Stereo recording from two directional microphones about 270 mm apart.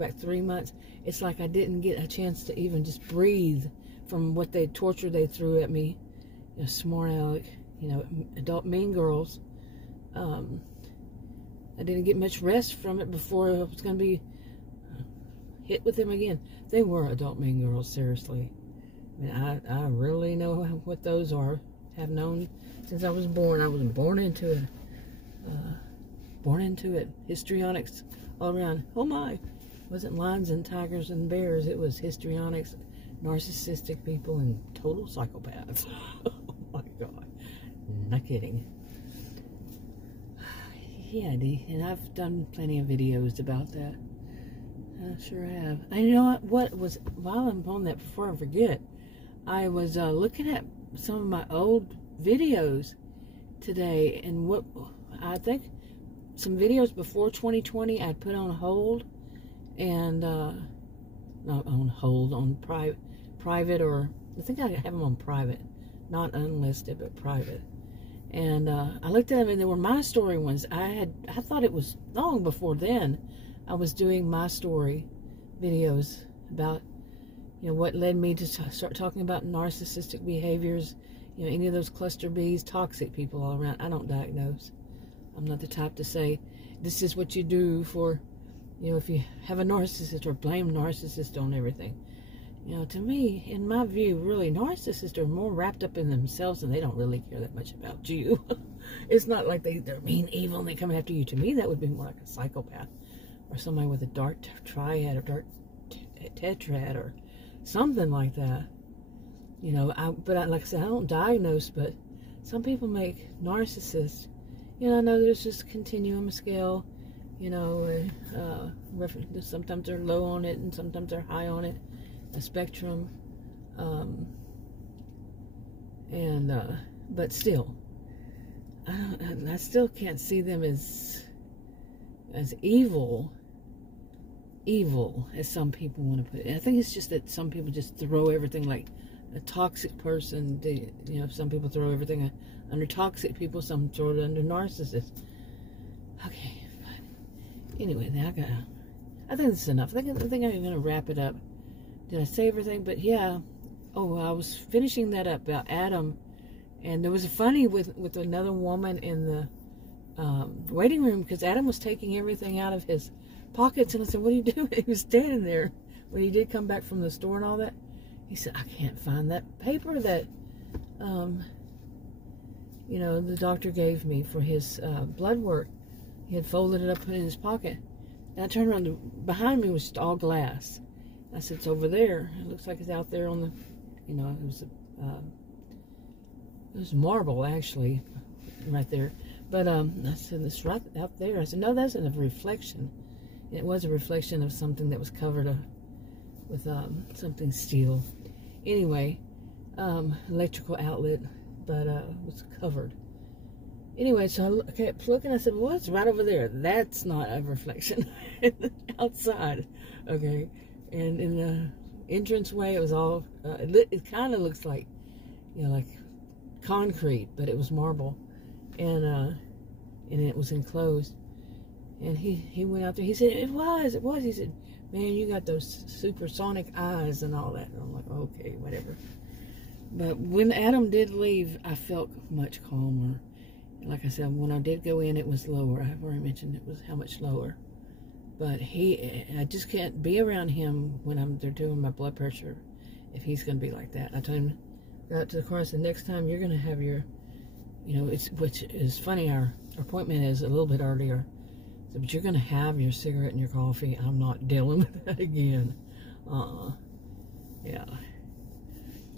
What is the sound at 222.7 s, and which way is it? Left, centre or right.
Speech, right.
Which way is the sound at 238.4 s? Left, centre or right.
Right.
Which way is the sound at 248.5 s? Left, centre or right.
Right.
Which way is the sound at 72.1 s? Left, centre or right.
Centre.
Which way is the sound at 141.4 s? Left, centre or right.
Right.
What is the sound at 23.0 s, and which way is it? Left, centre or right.
Speech, right.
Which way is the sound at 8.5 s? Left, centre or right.
Right.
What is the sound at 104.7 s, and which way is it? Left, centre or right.
Speech, right.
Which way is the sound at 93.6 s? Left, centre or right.
Right.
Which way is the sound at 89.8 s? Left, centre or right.
Right.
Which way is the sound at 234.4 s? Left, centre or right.
Right.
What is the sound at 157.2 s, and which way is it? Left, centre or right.
Speech, right.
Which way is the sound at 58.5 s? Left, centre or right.
Right.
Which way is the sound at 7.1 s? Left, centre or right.
Right.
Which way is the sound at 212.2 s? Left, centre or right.
Right.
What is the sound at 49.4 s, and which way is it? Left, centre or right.
Speech, right.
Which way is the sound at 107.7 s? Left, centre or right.
Centre.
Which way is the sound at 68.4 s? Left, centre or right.
Right.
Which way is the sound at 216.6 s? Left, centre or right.
Right.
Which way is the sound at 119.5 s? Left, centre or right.
Right.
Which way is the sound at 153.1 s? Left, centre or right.
Right.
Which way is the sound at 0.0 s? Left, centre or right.
Right.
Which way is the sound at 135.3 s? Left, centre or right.
Right.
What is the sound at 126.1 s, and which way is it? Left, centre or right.
Speech, right.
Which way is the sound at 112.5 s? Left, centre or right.
Right.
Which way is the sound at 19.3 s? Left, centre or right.
Right.